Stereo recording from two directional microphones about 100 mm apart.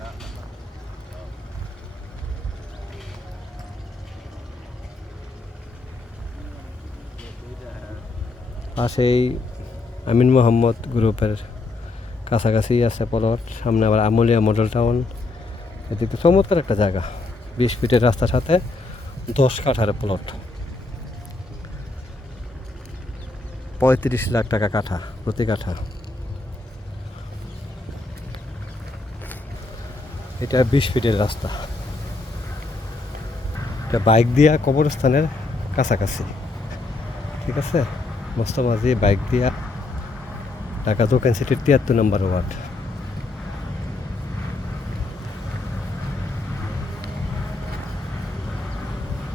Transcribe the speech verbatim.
পাশেই আমিন মোহাম্মদ গ্রুপের কাছাকাছি আছে প্লট, সামনে আবার আমলিয়া মডেল টাউন। এদিকে চমৎকার একটা জায়গা, বিশ ফিটের রাস্তার সাথে দশ কাঠার প্লট, পঁয়ত্রিশ লাখ টাকা কাঠা প্রতি কাঠা। এটা বিশ ফিটের রাস্তা, এটা বাইক দিয়া কবরস্থানের কাছাকাছি, ঠিক আছে। মস্তমাজি বাইক দিয়া ঢাকা দক্ষিণ সিটির তিয়াত্তর নম্বর ওয়ার্ড।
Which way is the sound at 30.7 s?
55° left (ahead or behind).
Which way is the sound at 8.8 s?
90° left.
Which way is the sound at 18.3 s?
65° left (ahead or behind).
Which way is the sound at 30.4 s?
40° left (ahead or behind).